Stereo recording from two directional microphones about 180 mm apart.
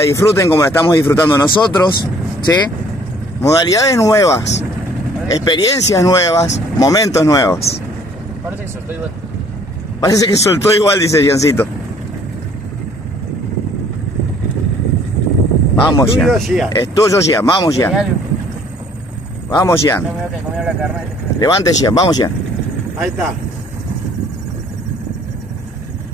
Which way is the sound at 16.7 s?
15° left (ahead or behind).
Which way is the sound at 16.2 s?
Centre (ahead or behind).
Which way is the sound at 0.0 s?
15° left (ahead or behind).